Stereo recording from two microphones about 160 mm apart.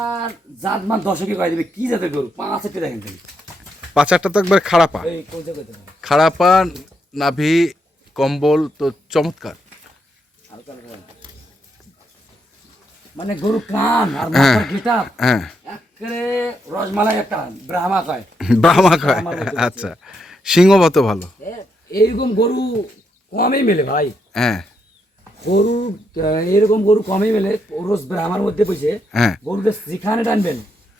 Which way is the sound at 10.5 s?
20° left (ahead or behind).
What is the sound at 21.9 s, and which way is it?
Speech, 65° left (ahead or behind).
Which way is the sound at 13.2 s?
30° left (ahead or behind).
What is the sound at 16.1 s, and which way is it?
Speech, 10° left (ahead or behind).